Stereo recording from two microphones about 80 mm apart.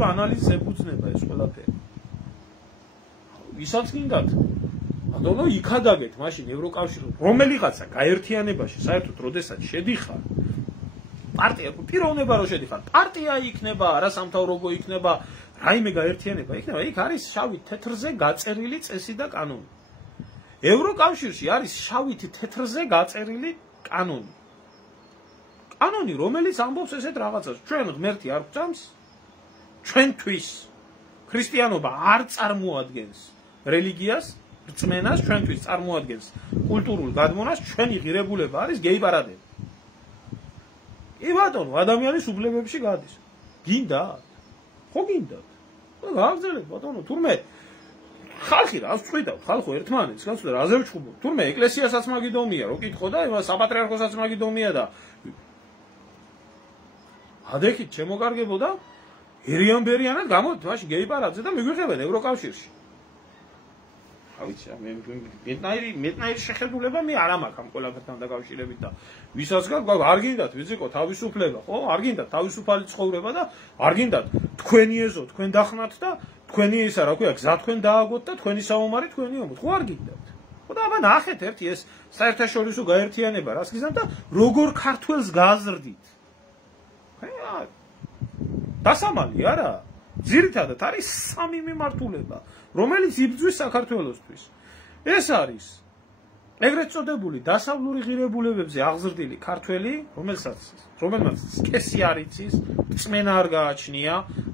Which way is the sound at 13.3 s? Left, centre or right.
Left.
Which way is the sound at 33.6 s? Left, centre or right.
Left.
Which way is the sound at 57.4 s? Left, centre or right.
Left.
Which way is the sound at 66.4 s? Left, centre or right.
Left.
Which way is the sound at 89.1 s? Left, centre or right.
Left.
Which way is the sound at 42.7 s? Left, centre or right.
Left.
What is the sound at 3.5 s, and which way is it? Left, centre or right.
Speech, left.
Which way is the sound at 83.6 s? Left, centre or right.
Left.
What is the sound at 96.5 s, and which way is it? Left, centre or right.
Speech, left.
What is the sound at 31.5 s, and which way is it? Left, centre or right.
Speech, left.